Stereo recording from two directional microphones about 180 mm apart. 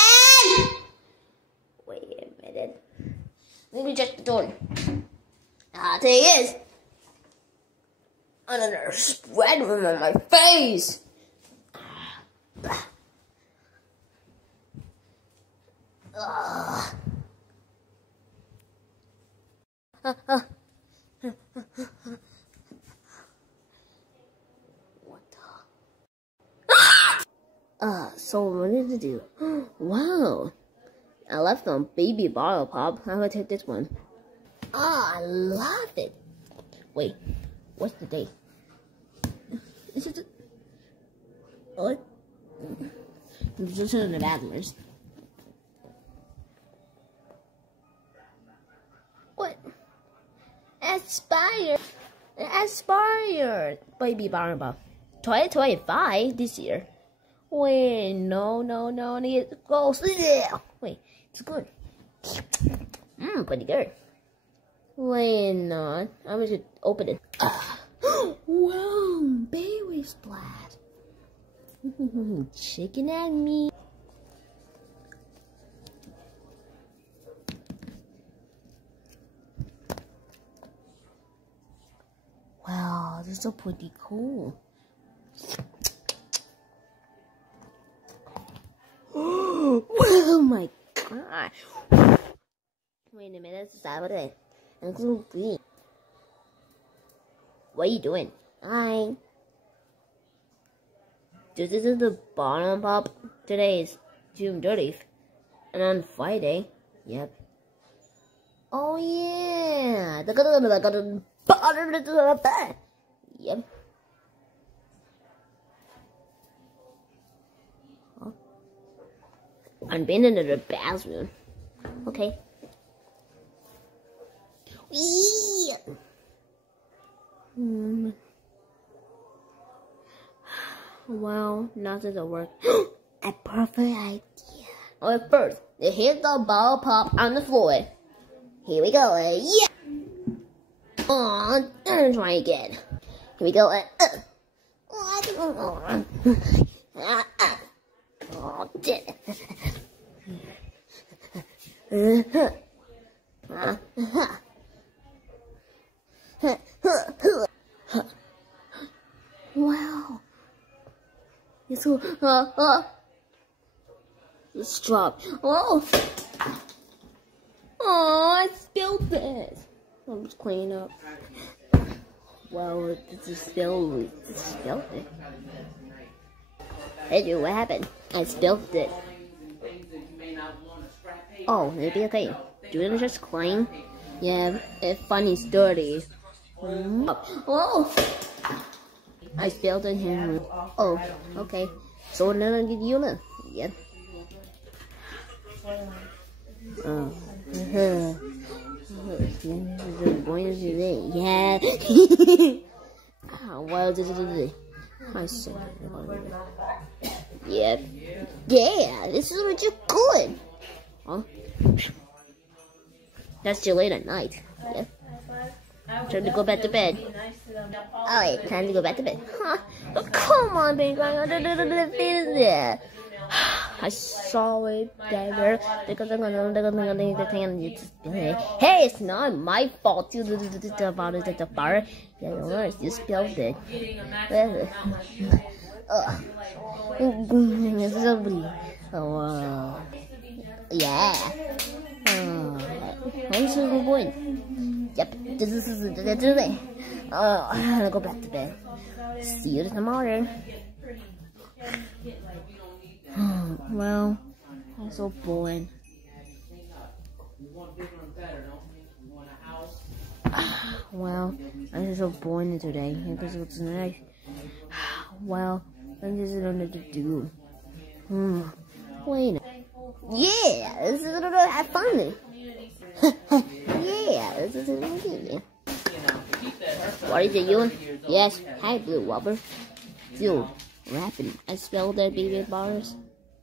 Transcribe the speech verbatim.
Wait a minute. Let me check the door. Ah, there it is. Another spread room on my face. Ugh. Uh, uh. What the? Uh, so what did I do? Wow. I left on baby bottle pop. I'm gonna take this one. Ah, I love it. Wait, what's the date? Is it? What? I'm just in the battlers. What? Aspire, Aspire, baby bottle pop. twenty twenty-five this year. Wait, no, no, no, I need to go. Wait, it's good. Mmm, pretty good. Wait, not. I'm just gonna open it. Wow, baby splat. Chicken at me. Wow, this is so pretty cool. Oh my god. Wait a minute, it's Saturday. I'm so green. What are you doing? Hi. This is the bottom pop. Today is June thirtieth. And on Friday, yep. Oh yeah. Yep. Huh? I'm been into the bathroom. Okay. Wee. Hmm. Well, nothing to work. A perfect idea. Alright, first, they hit the ball pop on the floor. Here we go. Uh, yeah. Aw, I'm trying again. Here we go. Uh, uh. Oh, uh, uh. Oh, shit. Uh, uh, uh. Wow. It's so, uh, uh. It's dropped. Oh. Oh, I spilled this. I'm just cleaning up. Well, this is still, this is spilled it. Hey dude, what happened? I spilled it. Oh, it'll be okay. Do it just clean? Yeah, it's funny dirty. Oh! I spilled it here. Oh, okay. So now I get you now. Yep. Oh. Yeah. Oh, well, this is I said yeah. Yeah, this is what you're good. Huh? That's too late at night. Yeah. Time to go back to bed. Alright, time to go back to bed. Huh? Oh, come on, baby. I saw it there because I'm gonna hey, it's not my fault you about it at the bar. Yeah, you spilled it. Oh, uh, yeah. Oh, I'm so good. Yep, this is today. Oh, I'm gonna go back to bed. See you tomorrow. Well, I'm so boring. Well, I'm just so boring today because it's nice. Well, I just don't know what to do. Hmm. Wait. Yeah, this is gonna have fun. Yeah, this is gonna be. What is it, you? Yes. Hi, Blue Wobber. Dude, what happened? I spelled that baby bars.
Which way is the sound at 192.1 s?
15° right (ahead or behind).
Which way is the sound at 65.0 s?
20° right (ahead or behind).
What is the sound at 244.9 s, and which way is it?
A woman's voice, 15° right (ahead or behind).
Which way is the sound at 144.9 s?
35° right (ahead or behind).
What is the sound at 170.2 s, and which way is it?
A woman's voice, 20° right (ahead or behind).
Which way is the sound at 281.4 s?
30° right (ahead or behind).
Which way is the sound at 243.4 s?
25° right (ahead or behind).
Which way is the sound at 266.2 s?
10° right (ahead or behind).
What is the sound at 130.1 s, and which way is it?
Speech, 10° right (ahead or behind).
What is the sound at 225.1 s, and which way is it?
A woman's voice, centre (ahead or behind).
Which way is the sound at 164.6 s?
25° right (ahead or behind).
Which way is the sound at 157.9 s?
30° right (ahead or behind).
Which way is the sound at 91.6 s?
Centre (ahead or behind).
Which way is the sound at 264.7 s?
5° right (ahead or behind).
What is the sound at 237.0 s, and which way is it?
A woman's voice, 15° right (ahead or behind).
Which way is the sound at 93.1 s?
Centre (ahead or behind).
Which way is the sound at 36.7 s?
35° right (ahead or behind).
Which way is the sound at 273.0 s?
20° right (ahead or behind).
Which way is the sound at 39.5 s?
25° right (ahead or behind).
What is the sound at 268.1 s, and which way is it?
Speech, 15° right (ahead or behind).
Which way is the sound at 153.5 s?
20° right (ahead or behind).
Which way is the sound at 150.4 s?
15° right (ahead or behind).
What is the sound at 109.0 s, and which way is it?
A child's voice, 15° right (ahead or behind).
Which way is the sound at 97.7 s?
10° right (ahead or behind).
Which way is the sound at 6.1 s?
5° left (ahead or behind).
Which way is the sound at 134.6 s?
25° right (ahead or behind).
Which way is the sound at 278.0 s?
25° right (ahead or behind).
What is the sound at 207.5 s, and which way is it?
Speech, 35° right (ahead or behind).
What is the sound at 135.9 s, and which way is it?
A woman's voice, 30° right (ahead or behind).